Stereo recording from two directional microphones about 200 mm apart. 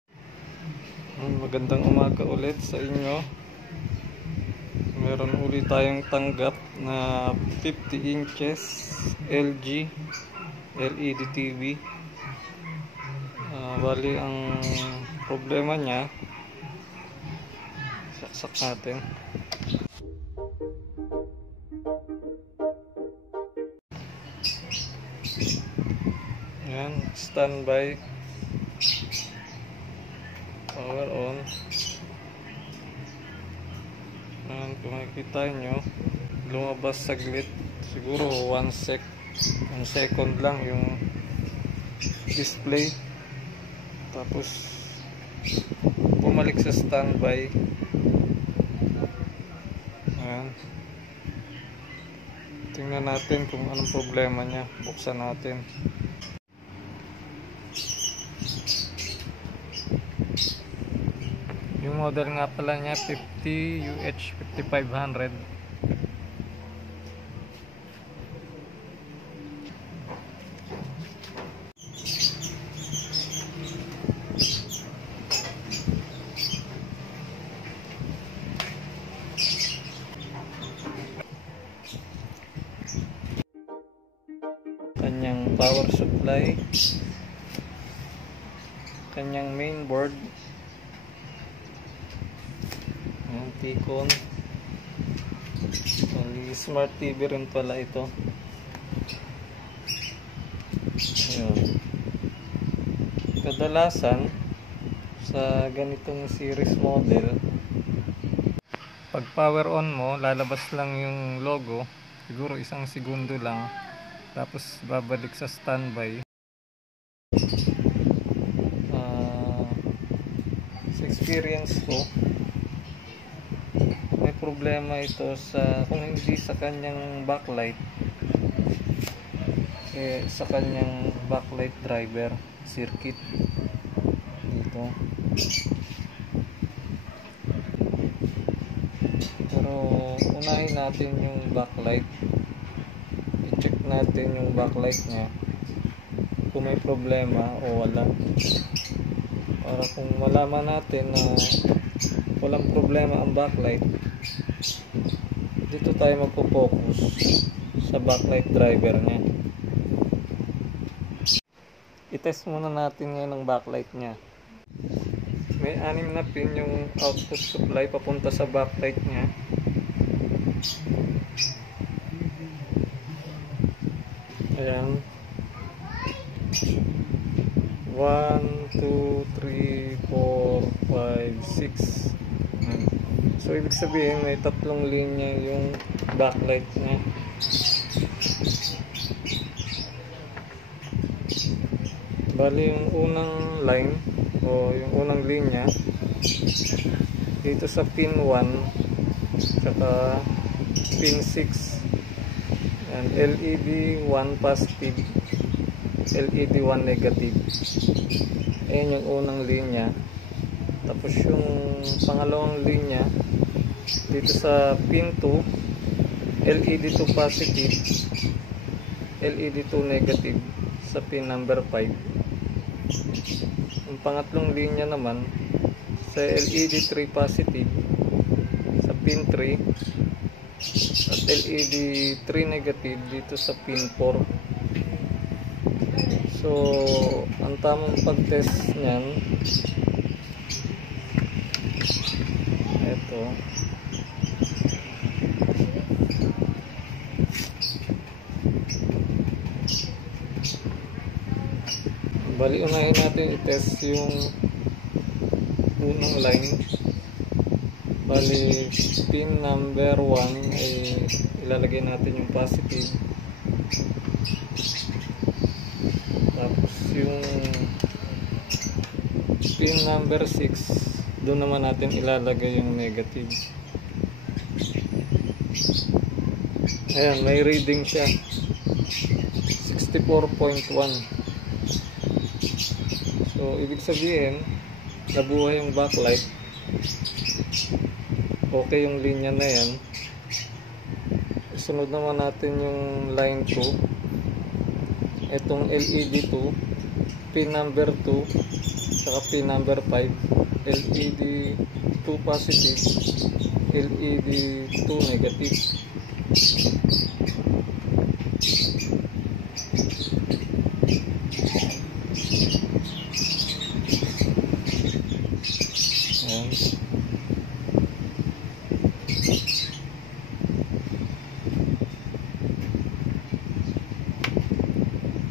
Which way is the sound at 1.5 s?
5° left (ahead or behind).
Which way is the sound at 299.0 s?
20° right (ahead or behind).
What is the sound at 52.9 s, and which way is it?
Speech, 20° left (ahead or behind).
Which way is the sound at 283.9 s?
35° right (ahead or behind).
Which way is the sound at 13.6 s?
5° left (ahead or behind).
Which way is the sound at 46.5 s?
5° left (ahead or behind).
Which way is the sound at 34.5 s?
5° left (ahead or behind).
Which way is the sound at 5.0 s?
10° left (ahead or behind).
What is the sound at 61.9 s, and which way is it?
Speech, centre (ahead or behind).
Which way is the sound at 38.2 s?
20° left (ahead or behind).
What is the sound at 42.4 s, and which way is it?
A man's voice, 15° left (ahead or behind).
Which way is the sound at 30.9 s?
5° left (ahead or behind).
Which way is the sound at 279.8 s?
20° right (ahead or behind).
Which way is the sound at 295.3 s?
20° right (ahead or behind).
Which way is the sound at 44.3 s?
15° left (ahead or behind).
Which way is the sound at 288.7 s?
35° right (ahead or behind).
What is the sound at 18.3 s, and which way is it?
Speech, 5° left (ahead or behind).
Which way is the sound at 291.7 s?
20° right (ahead or behind).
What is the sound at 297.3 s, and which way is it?
Speech, 20° right (ahead or behind).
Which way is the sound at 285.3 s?
35° right (ahead or behind).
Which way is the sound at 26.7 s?
5° left (ahead or behind).